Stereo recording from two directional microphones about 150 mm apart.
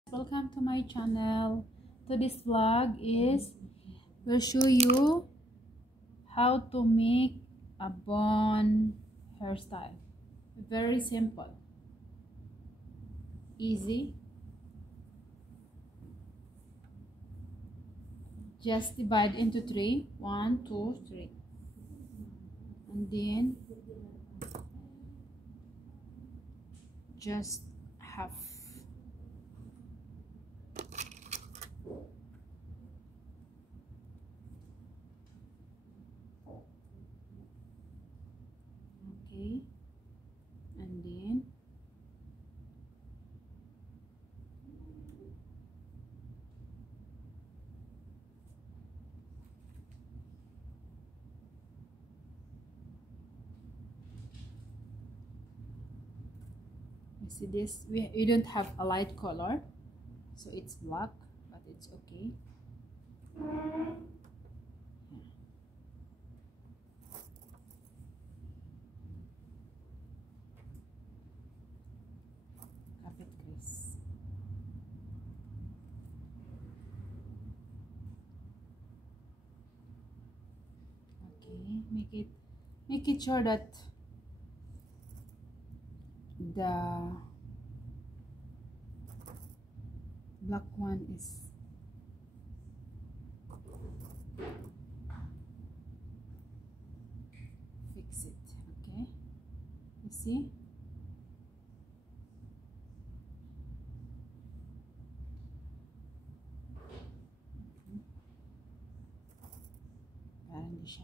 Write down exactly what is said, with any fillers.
Welcome to my channel. Today's vlog is will show you how to make a bun hairstyle. Very simple, easy. Just divide into three. One, two, three. And then just half. Okay. And then see this, we, we don't have a light color, so it's black, but it's okay. Kapit crease. Okay, make it make it sure that the black one is fix it. Okay, you see, parang di siya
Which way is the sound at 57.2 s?
25° left (ahead or behind).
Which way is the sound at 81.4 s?
30° left (ahead or behind).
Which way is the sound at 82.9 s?
25° left (ahead or behind).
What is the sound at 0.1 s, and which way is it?
A woman's voice, 30° left (ahead or behind).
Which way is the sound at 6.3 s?
40° left (ahead or behind).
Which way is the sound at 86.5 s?
30° left (ahead or behind).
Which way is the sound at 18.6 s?
30° left (ahead or behind).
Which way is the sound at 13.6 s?
25° left (ahead or behind).